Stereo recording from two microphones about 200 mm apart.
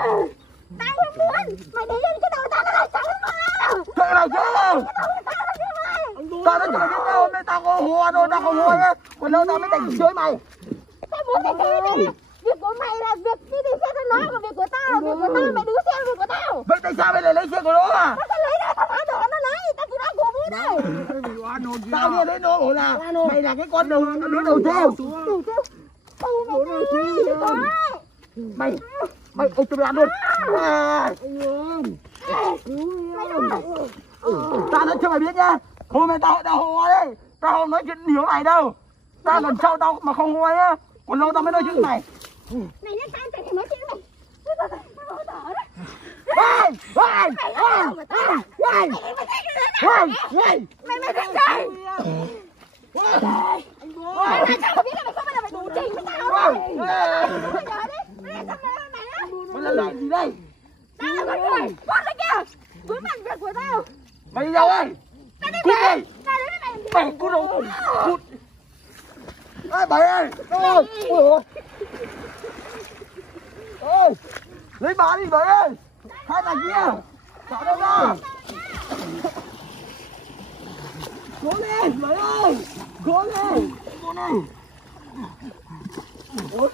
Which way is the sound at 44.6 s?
5° left (ahead or behind).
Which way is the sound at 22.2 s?
30° left (ahead or behind).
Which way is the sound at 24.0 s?
Centre (ahead or behind).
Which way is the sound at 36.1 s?
30° left (ahead or behind).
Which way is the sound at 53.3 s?
25° left (ahead or behind).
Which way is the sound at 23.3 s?
35° left (ahead or behind).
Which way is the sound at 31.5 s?
15° right (ahead or behind).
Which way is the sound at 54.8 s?
20° left (ahead or behind).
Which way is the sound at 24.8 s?
15° right (ahead or behind).